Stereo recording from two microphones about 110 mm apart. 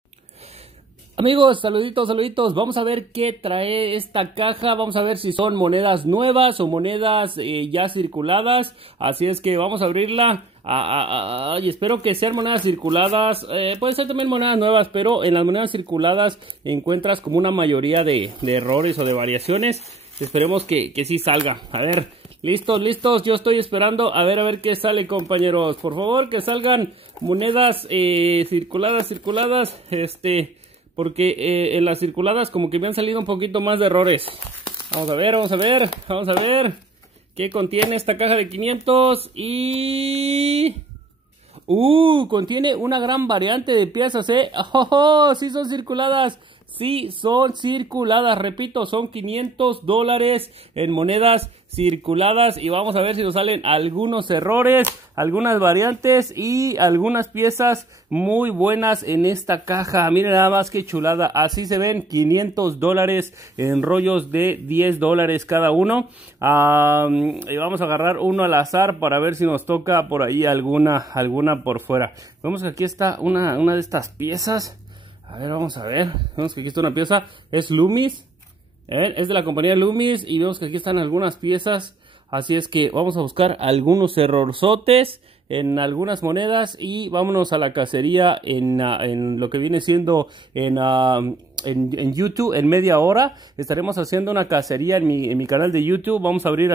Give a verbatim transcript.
Amigos, saluditos, saluditos. Vamos a ver qué trae esta caja. Vamos a ver si son monedas nuevas o monedas eh, ya circuladas. Así es que vamos a abrirla. Ah, ah, ah, y espero que sean monedas circuladas. Eh, pueden ser también monedas nuevas, pero en las monedas circuladas encuentras como una mayoría de, de errores o de variaciones. Esperemos que, que sí salga. A ver, listos, listos. Yo estoy esperando a ver, a ver qué sale, compañeros. Por favor, que salgan monedas eh, circuladas, circuladas. Este... Porque eh, en las circuladas como que me han salido un poquito más de errores. Vamos a ver, vamos a ver, vamos a ver. ¿Qué contiene esta caja de quinientos? Y... Uh, contiene una gran variante de piezas, ¿eh? ¡Oh, oh! Sí son circuladas. Sí son circuladas. Repito, son quinientos dólares en monedas circuladas. Y vamos a ver si nos salen algunos errores, algunas variantes y algunas piezas muy buenas en esta caja. Miren nada más que chulada. Así se ven, quinientos dólares en rollos de diez dólares cada uno. Um, y vamos a agarrar uno al azar para ver si nos toca por ahí alguna, alguna por fuera. Vemos que aquí está una, una de estas piezas. A ver, vamos a ver. Vemos que aquí está una pieza. Es Loomis. ¿Eh? Es de la compañía Loomis. Y vemos que aquí están algunas piezas. Así es que vamos a buscar algunos errorzotes en algunas monedas. Y vámonos a la cacería en, uh, en lo que viene siendo en, uh, en, en YouTube. En media hora estaremos haciendo una cacería en mi, en mi canal de YouTube. Vamos a abrir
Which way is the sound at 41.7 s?
60° right (ahead or behind).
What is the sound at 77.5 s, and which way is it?
Speech, 45° right (ahead or behind).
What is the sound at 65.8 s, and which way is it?
Speech, 10° right (ahead or behind).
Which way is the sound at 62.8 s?
20° right (ahead or behind).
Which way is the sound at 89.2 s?
35° right (ahead or behind).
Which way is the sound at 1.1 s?
55° right (ahead or behind).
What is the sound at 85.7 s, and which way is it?
Speech, 35° right (ahead or behind).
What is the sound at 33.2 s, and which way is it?
Speech, 50° right (ahead or behind).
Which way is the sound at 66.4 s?
25° right (ahead or behind).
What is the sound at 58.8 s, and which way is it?
Speech, 30° right (ahead or behind).